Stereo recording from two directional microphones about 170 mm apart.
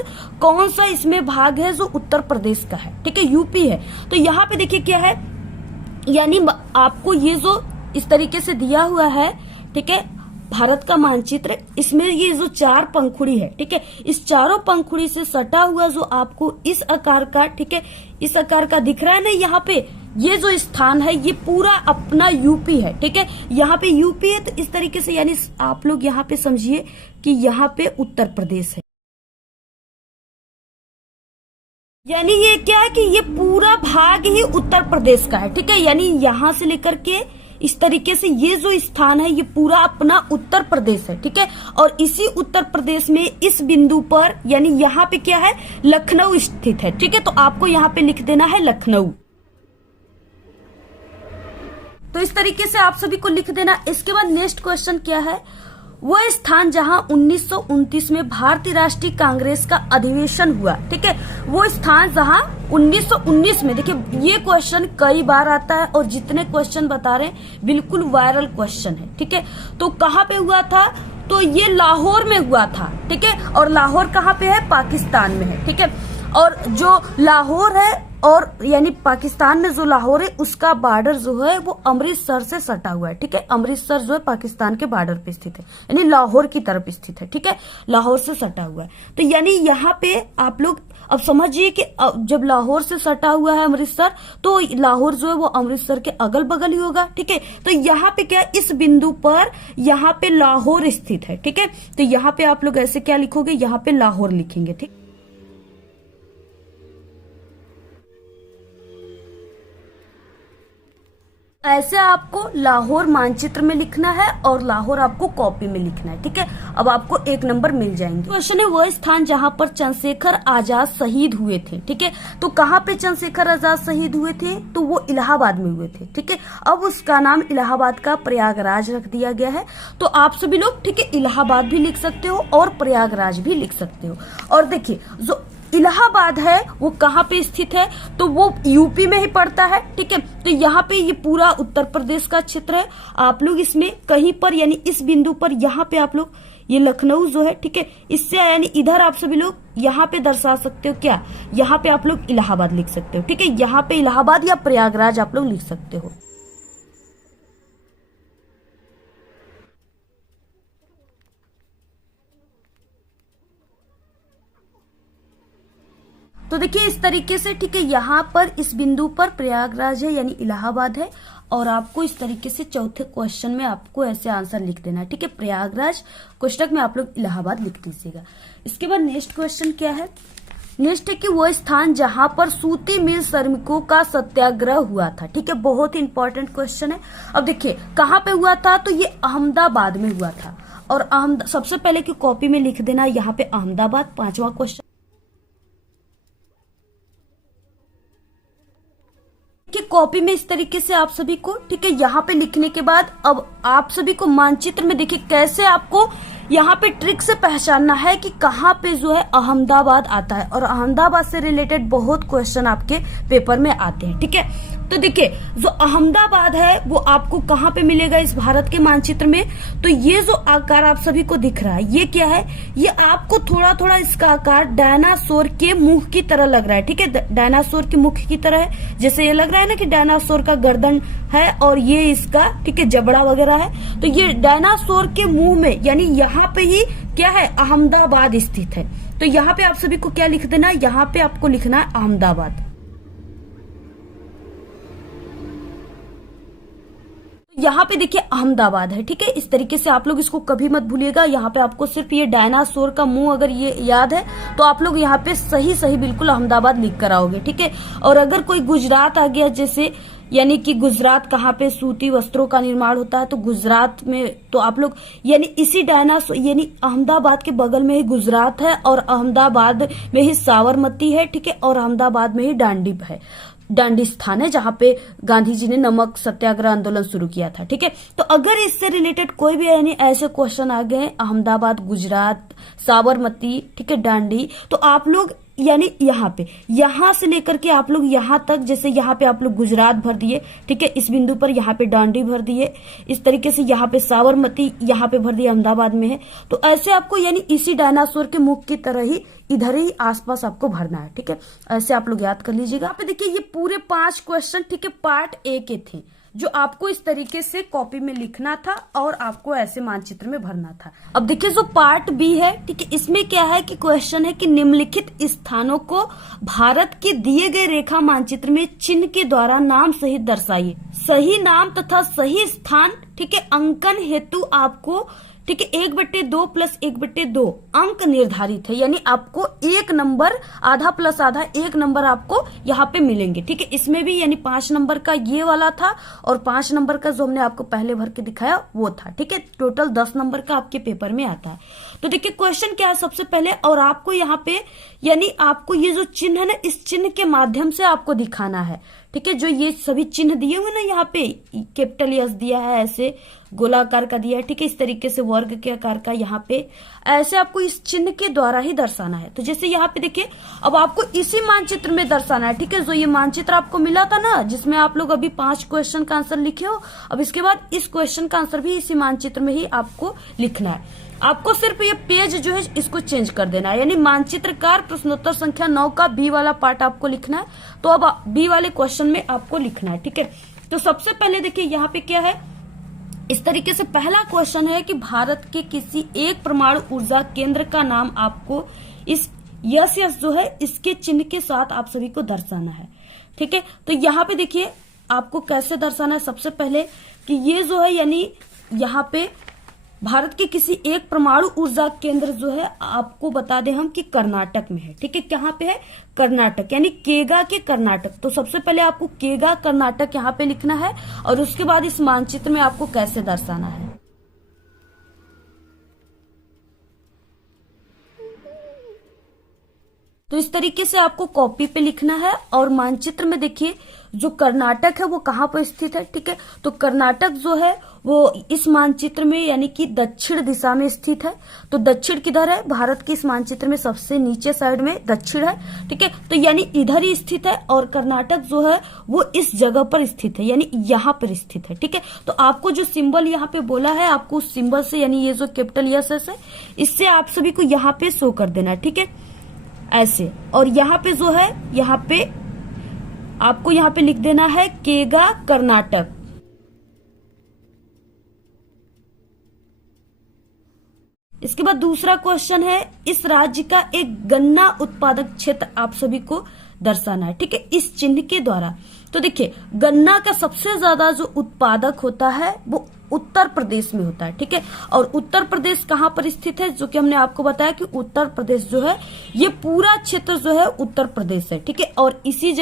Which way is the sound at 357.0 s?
25° right (ahead or behind).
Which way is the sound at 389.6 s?
35° right (ahead or behind).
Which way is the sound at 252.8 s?
35° right (ahead or behind).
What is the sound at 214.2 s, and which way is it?
A woman's voice, 45° right (ahead or behind).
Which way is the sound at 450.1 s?
45° right (ahead or behind).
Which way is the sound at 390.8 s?
40° right (ahead or behind).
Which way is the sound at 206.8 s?
25° right (ahead or behind).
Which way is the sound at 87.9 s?
40° right (ahead or behind).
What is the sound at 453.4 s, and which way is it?
A woman's voice, 45° right (ahead or behind).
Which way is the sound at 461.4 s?
35° right (ahead or behind).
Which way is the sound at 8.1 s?
25° right (ahead or behind).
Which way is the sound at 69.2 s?
30° right (ahead or behind).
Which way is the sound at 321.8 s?
35° right (ahead or behind).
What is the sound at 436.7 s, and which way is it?
Speech, 30° right (ahead or behind).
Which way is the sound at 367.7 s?
35° right (ahead or behind).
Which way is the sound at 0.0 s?
35° right (ahead or behind).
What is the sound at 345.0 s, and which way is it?
A woman's voice, 35° right (ahead or behind).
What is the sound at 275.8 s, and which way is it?
A woman's voice, 25° right (ahead or behind).